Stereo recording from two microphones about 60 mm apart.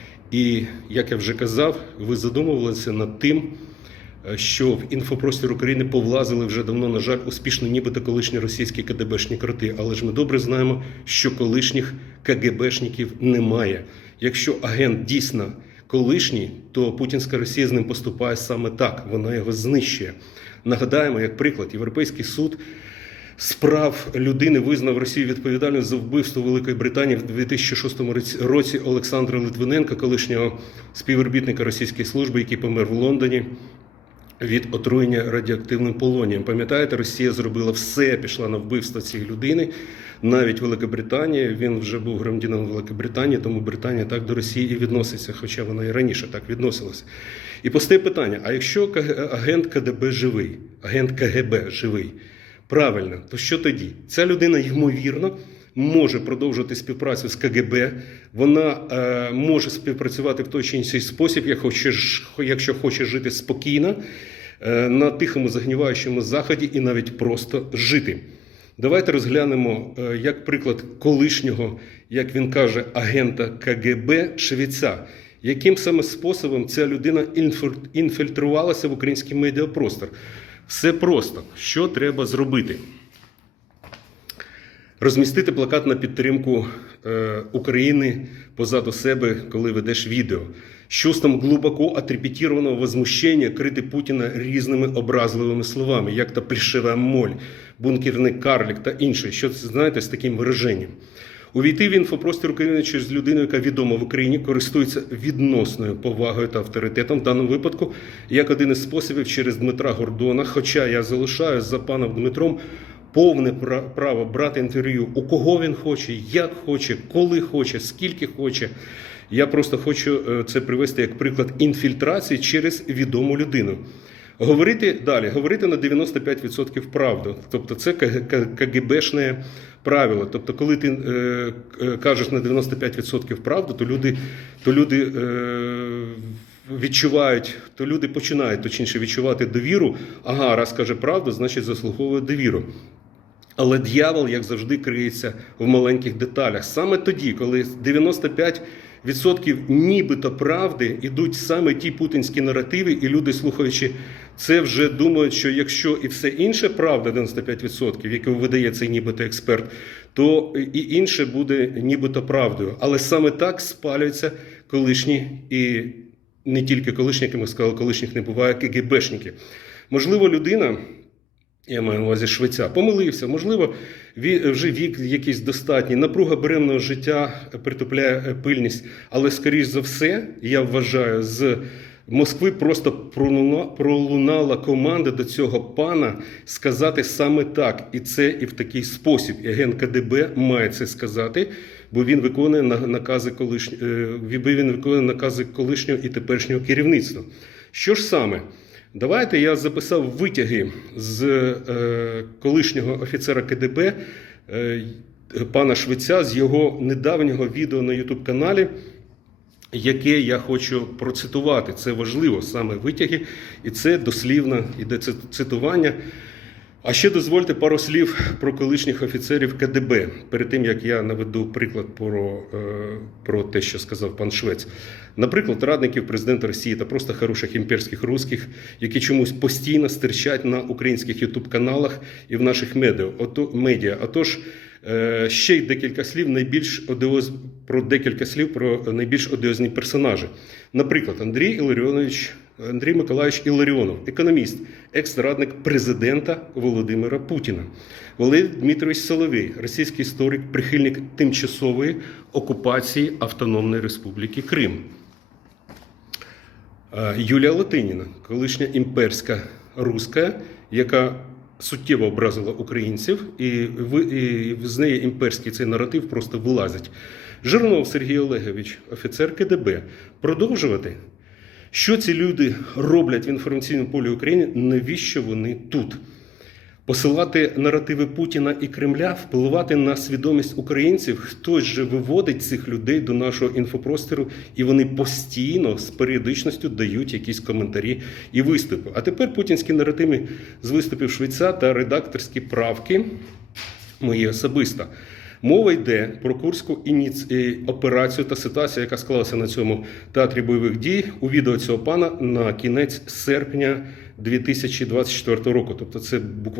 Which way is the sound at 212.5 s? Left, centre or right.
Right.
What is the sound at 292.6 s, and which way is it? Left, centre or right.
A man's voice, right.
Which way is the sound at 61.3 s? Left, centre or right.
Right.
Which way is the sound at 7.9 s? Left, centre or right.
Right.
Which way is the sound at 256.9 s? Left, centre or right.
Right.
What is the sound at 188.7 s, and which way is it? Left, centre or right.
A man's voice, right.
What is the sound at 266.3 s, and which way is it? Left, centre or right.
Speech, right.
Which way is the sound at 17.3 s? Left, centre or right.
Right.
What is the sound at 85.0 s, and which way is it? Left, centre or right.
A man's voice, right.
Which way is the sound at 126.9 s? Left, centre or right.
Right.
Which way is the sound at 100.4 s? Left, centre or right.
Right.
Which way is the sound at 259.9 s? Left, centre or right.
Right.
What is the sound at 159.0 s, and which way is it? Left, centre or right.
Speech, right.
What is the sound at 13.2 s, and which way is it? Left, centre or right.
Speech, right.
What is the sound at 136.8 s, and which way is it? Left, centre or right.
A man's voice, right.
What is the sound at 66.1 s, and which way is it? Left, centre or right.
Speech, right.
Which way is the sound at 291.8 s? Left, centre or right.
Right.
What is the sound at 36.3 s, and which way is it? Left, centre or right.
Speech, right.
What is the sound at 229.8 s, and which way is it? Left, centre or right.
Speech, right.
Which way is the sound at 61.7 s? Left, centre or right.
Right.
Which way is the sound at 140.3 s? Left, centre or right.
Right.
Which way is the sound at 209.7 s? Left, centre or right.
Right.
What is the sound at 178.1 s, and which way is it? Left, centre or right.
A man's voice, right.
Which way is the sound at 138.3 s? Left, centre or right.
Right.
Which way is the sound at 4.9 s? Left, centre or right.
Right.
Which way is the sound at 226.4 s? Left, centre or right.
Right.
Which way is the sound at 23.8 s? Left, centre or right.
Right.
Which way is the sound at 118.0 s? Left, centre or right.
Right.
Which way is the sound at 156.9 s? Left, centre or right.
Right.